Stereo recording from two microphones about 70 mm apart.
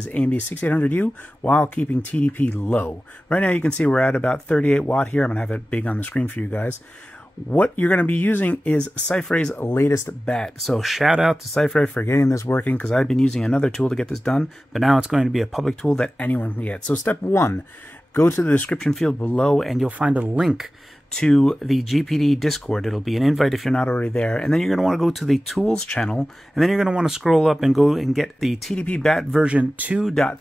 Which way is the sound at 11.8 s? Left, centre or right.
Left.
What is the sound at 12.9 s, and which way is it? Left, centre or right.
Speech, centre.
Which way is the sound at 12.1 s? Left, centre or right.
Left.